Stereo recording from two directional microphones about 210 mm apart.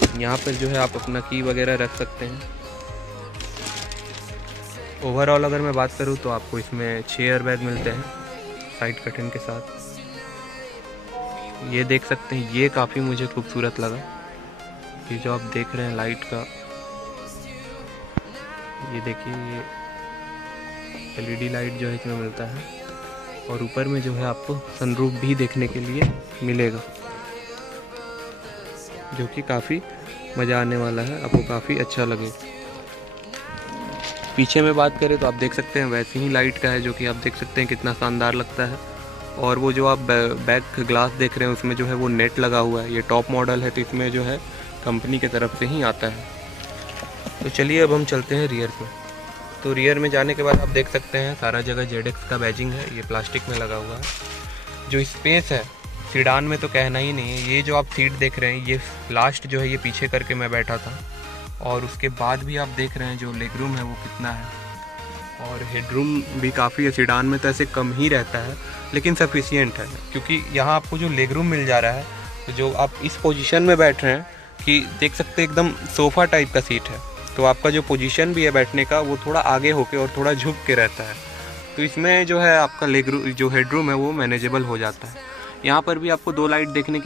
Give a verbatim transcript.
यहाँ पर जो है आप अपना की वगैरह रख सकते हैं। ओवरऑल अगर मैं बात करूँ तो आपको इसमें छः एयर बैग मिलते हैं साइड कर्टन के साथ। ये देख सकते हैं, ये काफ़ी मुझे खूबसूरत लगा। ये जो आप देख रहे हैं लाइट का, ये देखिए ये एलईडी लाइट जो है इसमें मिलता है। और ऊपर में जो है आपको सनरूफ भी देखने के लिए मिलेगा, जो कि काफ़ी मज़ा आने वाला है, आपको काफ़ी अच्छा लगेगा। पीछे में बात करें तो आप देख सकते हैं वैसे ही लाइट का है, जो कि आप देख सकते हैं कितना शानदार लगता है। और वो जो आप बैक ग्लास देख रहे हैं उसमें जो है वो नेट लगा हुआ है। ये टॉप मॉडल है तो इसमें जो है कंपनी के तरफ से ही आता है। तो चलिए अब हम चलते हैं रियर में। तो रियर में जाने के बाद आप देख सकते हैं सारा जगह जेड एक्स का बैजिंग है, ये प्लास्टिक में लगा हुआ है। जो स्पेस है सीडान में तो कहना ही नहीं है। ये जो आप सीट देख रहे हैं, ये लास्ट जो है ये पीछे करके मैं बैठा था, और उसके बाद भी आप देख रहे हैं जो लेग रूम है वो कितना है, और हेडरूम भी काफ़ी है। सीडान में तो ऐसे कम ही रहता है लेकिन सफिशिएंट है, क्योंकि यहाँ आपको जो लेग रूम मिल जा रहा है, तो जो आप इस पोजीशन में बैठ रहे हैं कि देख सकते हैं एकदम सोफ़ा टाइप का सीट है, तो आपका जो पोजीशन भी है बैठने का वो थोड़ा आगे होके और थोड़ा झुक के रहता है। तो इसमें जो है आपका लेग रूम जो हेडरूम है वो मैनेजेबल हो जाता है। यहाँ पर भी आपको दो लाइट देखने की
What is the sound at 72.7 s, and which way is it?
Speech, 30° right (ahead or behind).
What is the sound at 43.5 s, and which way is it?
Speech, 25° right (ahead or behind).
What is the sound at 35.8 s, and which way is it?
Speech, centre (ahead or behind).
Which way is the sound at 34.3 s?
30° right (ahead or behind).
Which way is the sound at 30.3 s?
5° right (ahead or behind).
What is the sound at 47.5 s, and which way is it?
Speech, centre (ahead or behind).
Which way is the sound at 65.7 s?
20° right (ahead or behind).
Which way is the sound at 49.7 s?
5° right (ahead or behind).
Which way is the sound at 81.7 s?
20° right (ahead or behind).